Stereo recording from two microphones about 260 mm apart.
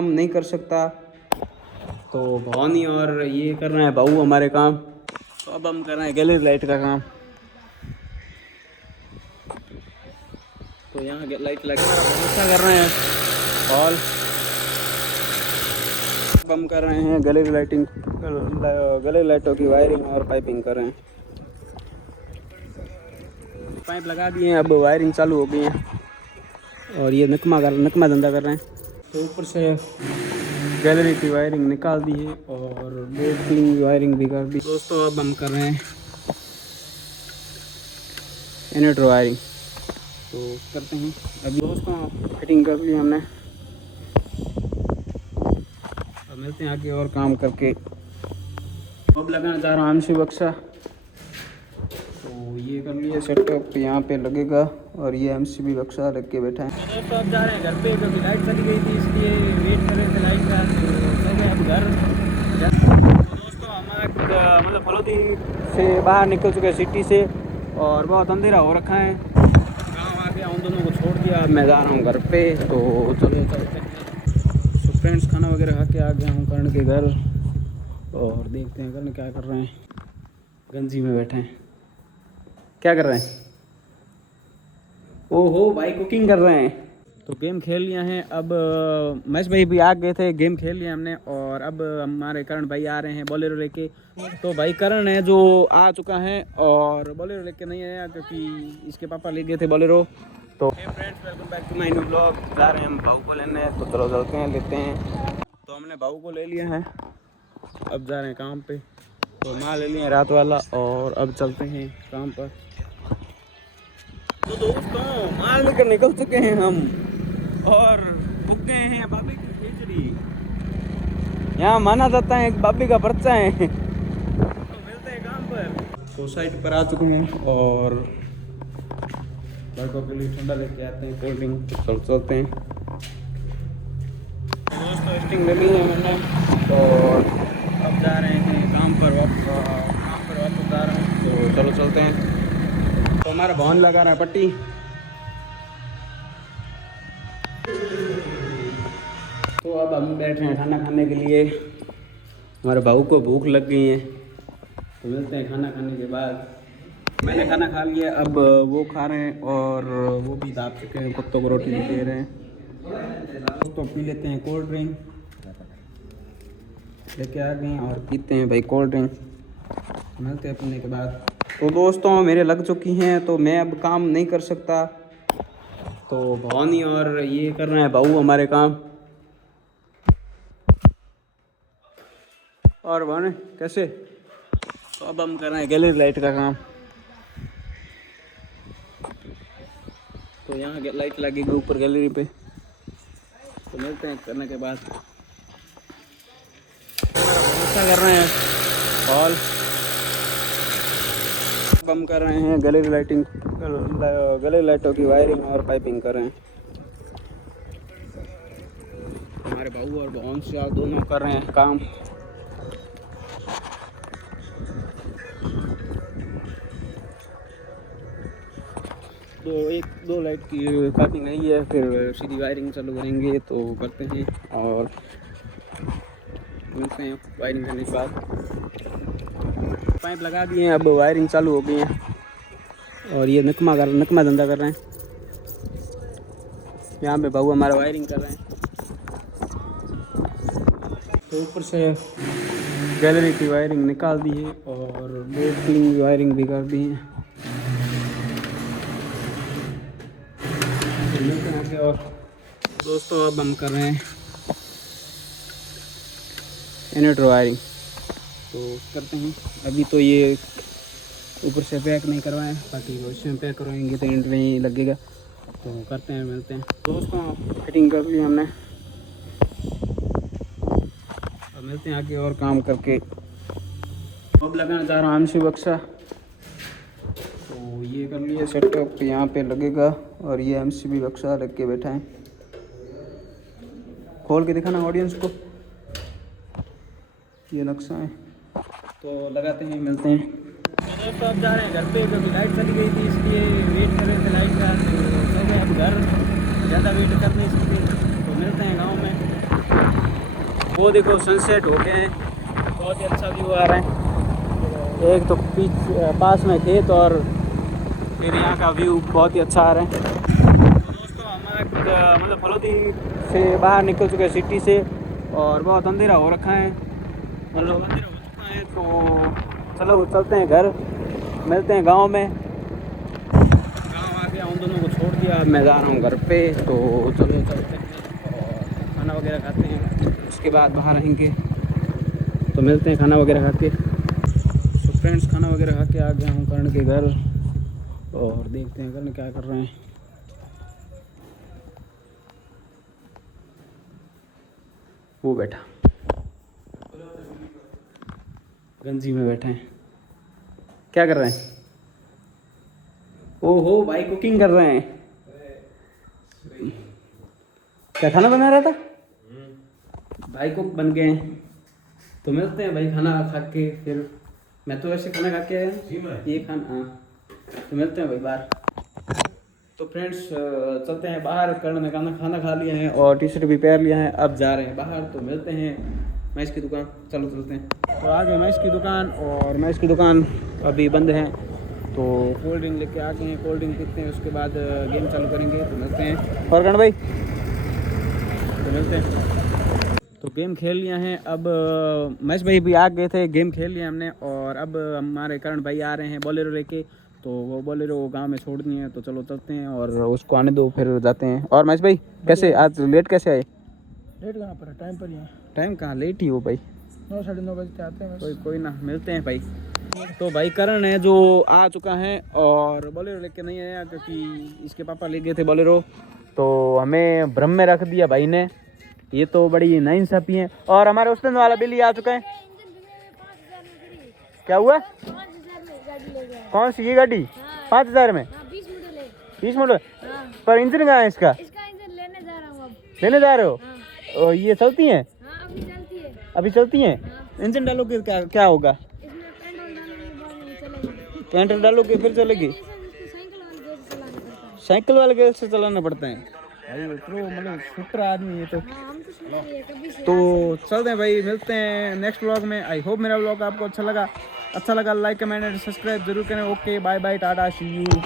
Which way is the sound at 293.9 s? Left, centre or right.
Left.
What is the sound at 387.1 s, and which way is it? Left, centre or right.
Vehicle, left.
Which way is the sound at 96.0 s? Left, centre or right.
Right.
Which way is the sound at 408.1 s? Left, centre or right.
Centre.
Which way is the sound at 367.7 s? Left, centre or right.
Centre.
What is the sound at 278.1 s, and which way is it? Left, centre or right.
Speech, centre.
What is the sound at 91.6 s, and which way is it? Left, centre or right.
Speech, centre.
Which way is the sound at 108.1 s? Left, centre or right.
Centre.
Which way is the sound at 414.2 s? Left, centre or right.
Left.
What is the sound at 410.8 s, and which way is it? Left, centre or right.
Speech, left.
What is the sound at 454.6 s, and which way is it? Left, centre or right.
Speech, centre.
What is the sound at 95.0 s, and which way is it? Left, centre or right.
Speech, left.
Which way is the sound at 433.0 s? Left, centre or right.
Centre.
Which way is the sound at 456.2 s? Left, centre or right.
Left.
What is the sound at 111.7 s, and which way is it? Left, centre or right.
Speech, left.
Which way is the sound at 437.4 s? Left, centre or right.
Left.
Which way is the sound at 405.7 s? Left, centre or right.
Centre.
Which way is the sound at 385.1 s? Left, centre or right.
Centre.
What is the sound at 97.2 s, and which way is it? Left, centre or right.
Speech, centre.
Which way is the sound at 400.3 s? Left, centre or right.
Right.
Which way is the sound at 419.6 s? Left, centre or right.
Centre.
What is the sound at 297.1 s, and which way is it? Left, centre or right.
Speech, left.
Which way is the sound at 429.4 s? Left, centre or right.
Centre.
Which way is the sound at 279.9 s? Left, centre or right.
Centre.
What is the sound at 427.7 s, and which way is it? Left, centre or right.
Speech, centre.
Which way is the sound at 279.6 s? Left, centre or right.
Centre.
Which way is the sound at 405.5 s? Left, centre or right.
Left.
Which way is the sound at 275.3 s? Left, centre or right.
Right.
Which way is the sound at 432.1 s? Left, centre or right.
Left.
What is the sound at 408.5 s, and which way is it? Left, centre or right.
Speech, centre.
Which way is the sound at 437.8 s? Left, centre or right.
Centre.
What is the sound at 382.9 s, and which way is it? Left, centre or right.
Speech, centre.